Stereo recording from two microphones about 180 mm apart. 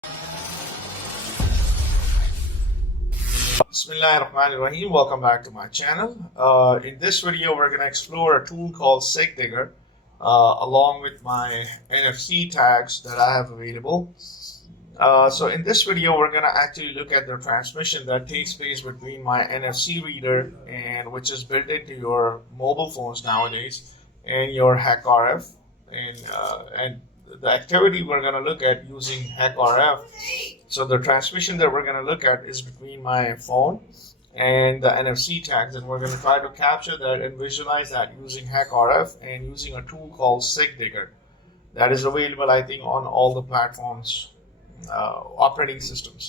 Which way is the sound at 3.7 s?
25° left (ahead or behind).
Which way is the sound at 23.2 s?
25° left (ahead or behind).